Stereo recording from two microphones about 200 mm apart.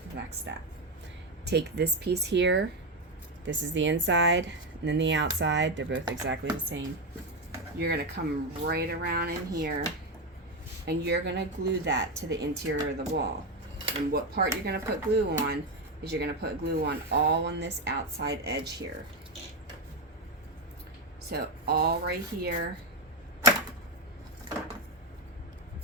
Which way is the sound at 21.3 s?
50° right (ahead or behind).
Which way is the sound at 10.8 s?
60° right (ahead or behind).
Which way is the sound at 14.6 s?
55° right (ahead or behind).